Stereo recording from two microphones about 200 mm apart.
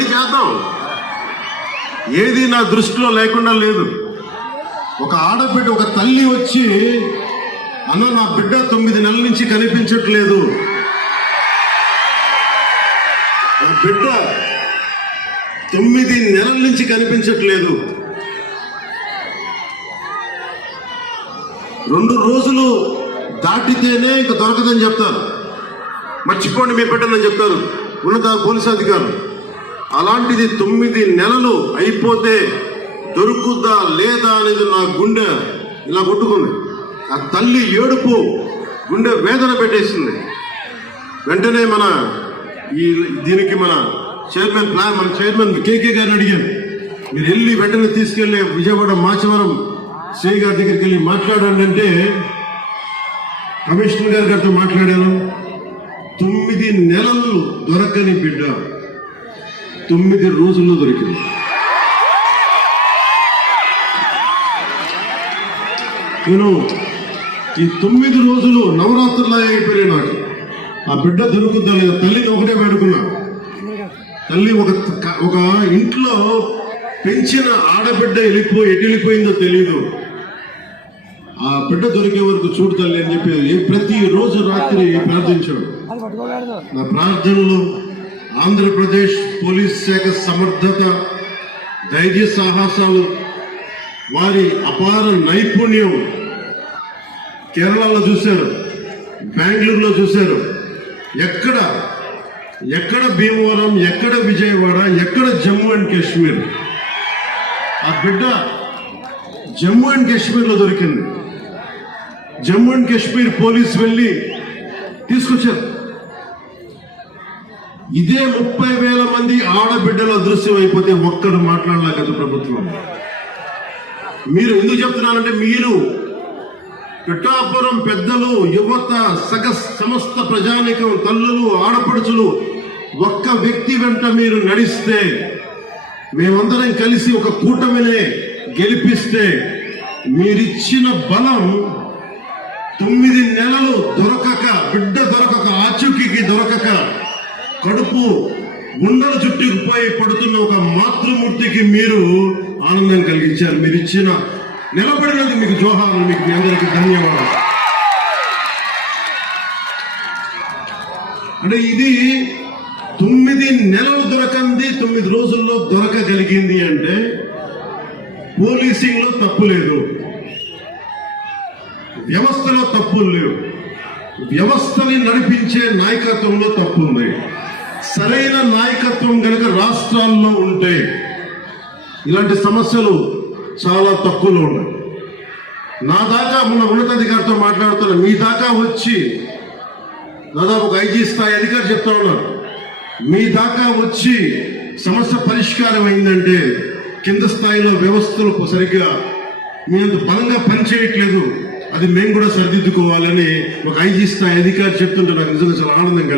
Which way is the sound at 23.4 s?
25° left (ahead or behind).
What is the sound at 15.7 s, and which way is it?
A man's voice, 40° left (ahead or behind).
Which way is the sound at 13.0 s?
50° left (ahead or behind).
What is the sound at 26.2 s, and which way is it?
A man's voice, centre (ahead or behind).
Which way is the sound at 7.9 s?
40° left (ahead or behind).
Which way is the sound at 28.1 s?
20° right (ahead or behind).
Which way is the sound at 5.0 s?
20° left (ahead or behind).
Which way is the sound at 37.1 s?
15° right (ahead or behind).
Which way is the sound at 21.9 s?
30° left (ahead or behind).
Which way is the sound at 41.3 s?
Centre (ahead or behind).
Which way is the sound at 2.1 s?
Centre (ahead or behind).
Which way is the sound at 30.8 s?
10° right (ahead or behind).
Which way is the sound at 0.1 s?
15° right (ahead or behind).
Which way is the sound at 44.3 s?
15° right (ahead or behind).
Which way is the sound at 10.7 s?
55° left (ahead or behind).